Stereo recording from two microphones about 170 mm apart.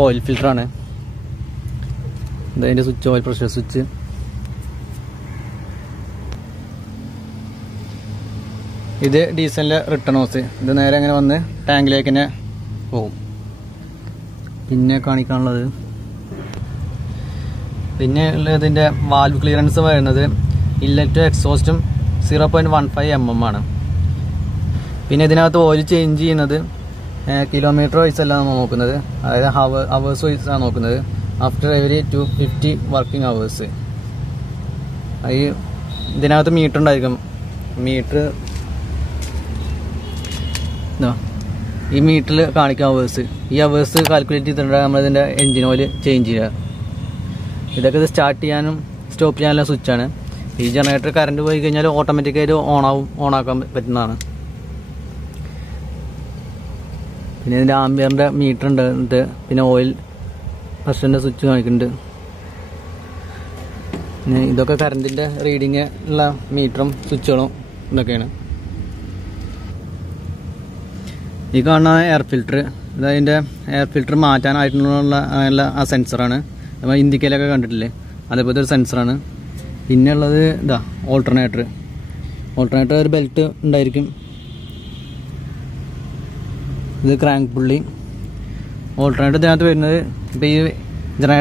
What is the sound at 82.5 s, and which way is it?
A man's voice, 25° left (ahead or behind).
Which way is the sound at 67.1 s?
35° right (ahead or behind).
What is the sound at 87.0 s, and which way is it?
Speech, 30° left (ahead or behind).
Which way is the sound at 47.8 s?
15° right (ahead or behind).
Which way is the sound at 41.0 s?
5° right (ahead or behind).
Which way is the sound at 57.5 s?
15° right (ahead or behind).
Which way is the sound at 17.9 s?
Centre (ahead or behind).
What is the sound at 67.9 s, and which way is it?
A man's voice, 45° right (ahead or behind).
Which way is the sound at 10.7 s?
20° right (ahead or behind).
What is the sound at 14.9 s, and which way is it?
Speech, 25° right (ahead or behind).